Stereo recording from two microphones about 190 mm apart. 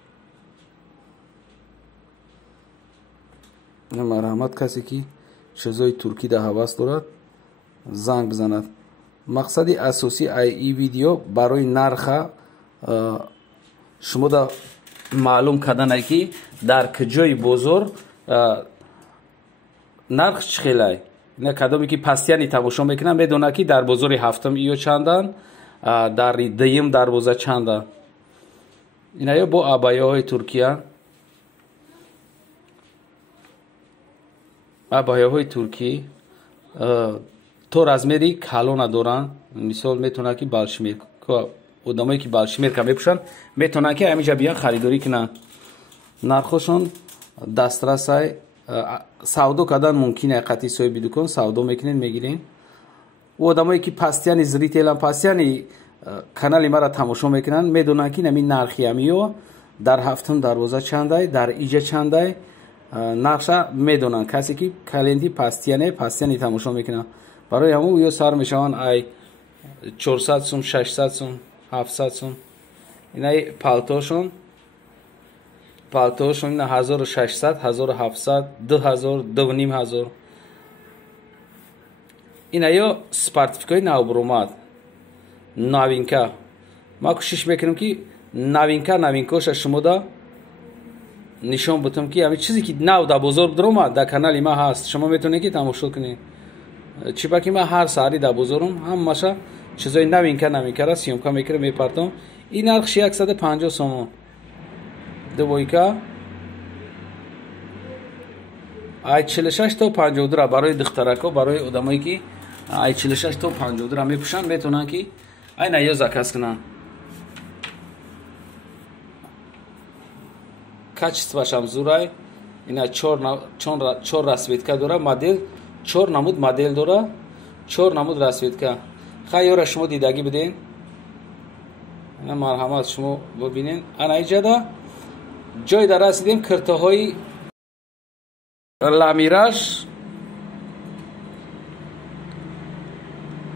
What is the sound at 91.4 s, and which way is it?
A man's voice, centre (ahead or behind).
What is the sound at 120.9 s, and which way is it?
Speech, 5° right (ahead or behind).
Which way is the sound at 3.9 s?
15° left (ahead or behind).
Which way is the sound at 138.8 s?
5° left (ahead or behind).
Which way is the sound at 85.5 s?
5° right (ahead or behind).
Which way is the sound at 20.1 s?
10° left (ahead or behind).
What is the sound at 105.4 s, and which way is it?
A man's voice, centre (ahead or behind).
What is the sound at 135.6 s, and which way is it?
Speech, centre (ahead or behind).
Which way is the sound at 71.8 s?
Centre (ahead or behind).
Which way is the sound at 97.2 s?
Centre (ahead or behind).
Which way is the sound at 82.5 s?
Centre (ahead or behind).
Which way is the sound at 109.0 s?
Centre (ahead or behind).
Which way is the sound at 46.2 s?
20° left (ahead or behind).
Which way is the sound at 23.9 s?
5° left (ahead or behind).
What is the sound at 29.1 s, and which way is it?
Speech, 5° left (ahead or behind).